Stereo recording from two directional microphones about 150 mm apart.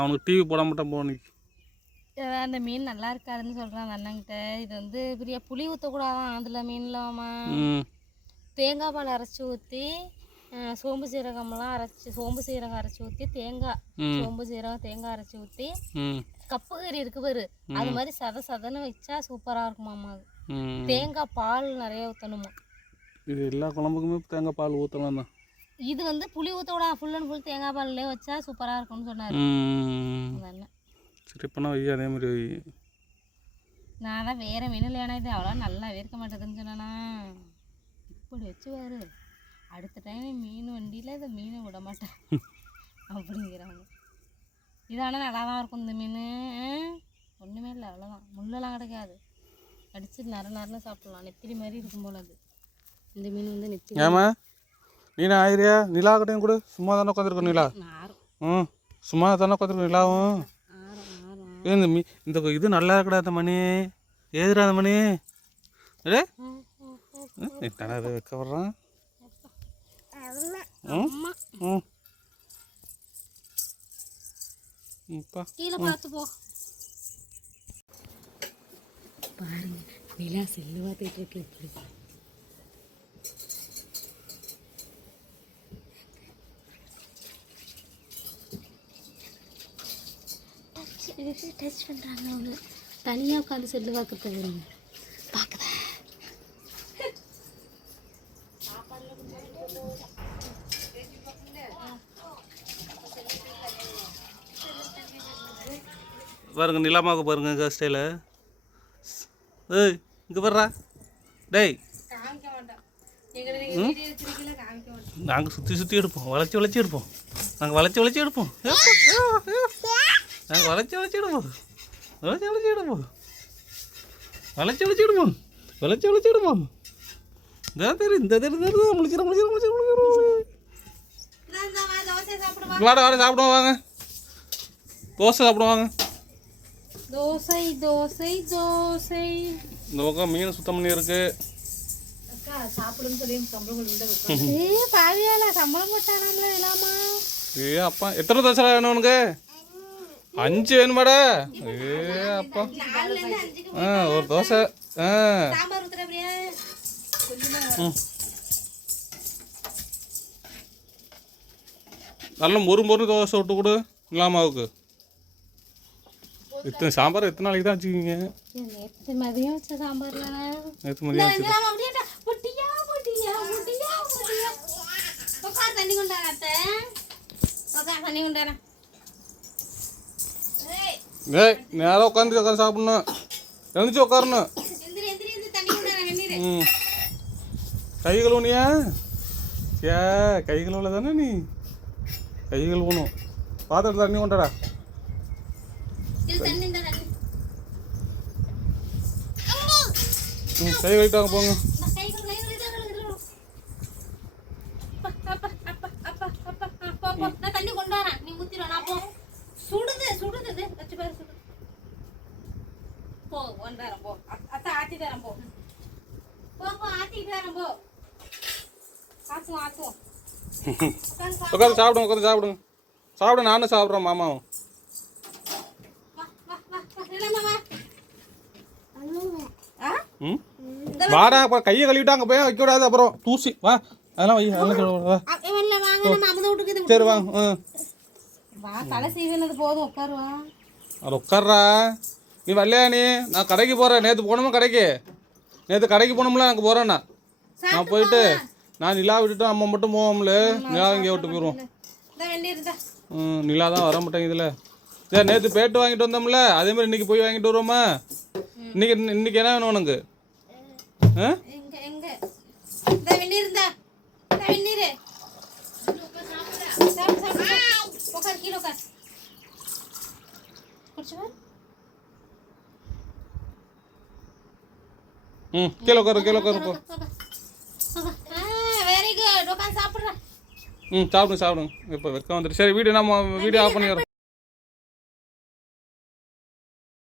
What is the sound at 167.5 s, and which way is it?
A man's voice, 15° right (ahead or behind).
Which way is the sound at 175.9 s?
Centre (ahead or behind).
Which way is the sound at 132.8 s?
10° right (ahead or behind).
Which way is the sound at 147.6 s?
5° right (ahead or behind).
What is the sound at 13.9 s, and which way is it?
Speech, 5° left (ahead or behind).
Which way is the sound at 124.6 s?
Centre (ahead or behind).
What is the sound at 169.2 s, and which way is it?
Speech, 30° left (ahead or behind).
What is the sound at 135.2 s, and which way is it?
Speech, centre (ahead or behind).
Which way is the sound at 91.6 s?
90° right.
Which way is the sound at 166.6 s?
15° right (ahead or behind).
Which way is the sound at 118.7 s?
Centre (ahead or behind).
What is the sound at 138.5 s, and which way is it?
Child singing, 75° right (ahead or behind).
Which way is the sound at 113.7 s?
5° right (ahead or behind).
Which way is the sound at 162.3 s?
10° right (ahead or behind).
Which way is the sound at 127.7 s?
Centre (ahead or behind).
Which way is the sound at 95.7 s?
90° right.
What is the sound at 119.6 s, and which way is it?
Babbling, 10° right (ahead or behind).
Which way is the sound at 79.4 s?
90° right.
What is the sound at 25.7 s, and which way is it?
Speech, centre (ahead or behind).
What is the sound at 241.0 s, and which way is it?
A man's voice, 15° right (ahead or behind).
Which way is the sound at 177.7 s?
25° left (ahead or behind).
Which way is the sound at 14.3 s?
15° right (ahead or behind).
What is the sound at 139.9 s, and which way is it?
Speech, 5° right (ahead or behind).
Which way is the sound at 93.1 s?
60° right (ahead or behind).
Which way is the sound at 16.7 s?
10° right (ahead or behind).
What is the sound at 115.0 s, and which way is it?
Speech, 10° right (ahead or behind).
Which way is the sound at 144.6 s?
75° right (ahead or behind).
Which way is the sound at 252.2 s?
65° right (ahead or behind).